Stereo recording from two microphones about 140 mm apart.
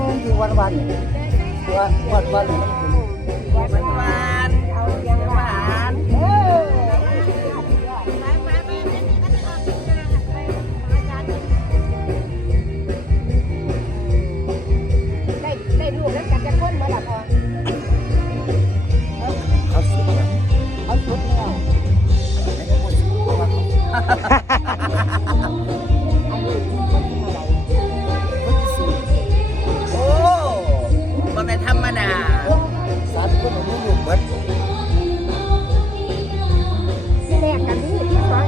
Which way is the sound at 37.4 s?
90° right.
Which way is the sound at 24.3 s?
20° left (ahead or behind).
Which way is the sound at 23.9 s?
Centre (ahead or behind).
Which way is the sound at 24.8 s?
20° right (ahead or behind).